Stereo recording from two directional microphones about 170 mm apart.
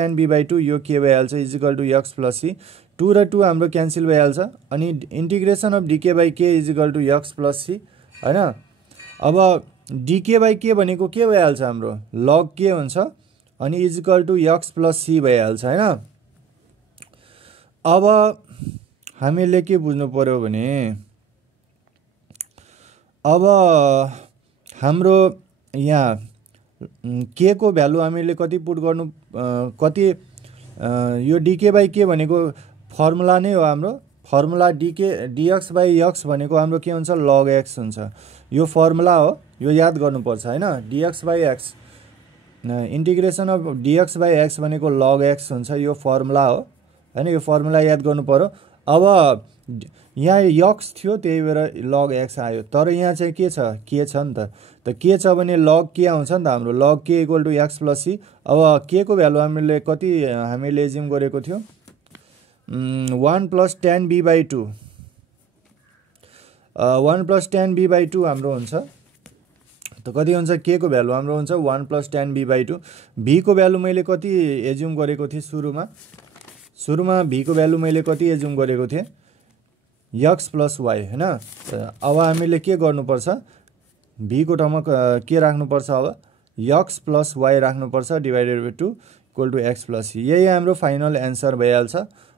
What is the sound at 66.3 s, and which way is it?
Speech, 40° right (ahead or behind).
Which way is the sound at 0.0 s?
35° right (ahead or behind).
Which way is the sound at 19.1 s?
40° right (ahead or behind).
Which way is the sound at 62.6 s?
30° right (ahead or behind).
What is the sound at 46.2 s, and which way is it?
A man's voice, 40° right (ahead or behind).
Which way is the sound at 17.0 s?
30° right (ahead or behind).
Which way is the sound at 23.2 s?
45° right (ahead or behind).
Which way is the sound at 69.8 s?
35° right (ahead or behind).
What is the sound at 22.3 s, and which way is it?
Clicking, 40° right (ahead or behind).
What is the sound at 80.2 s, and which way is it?
Speech, 40° right (ahead or behind).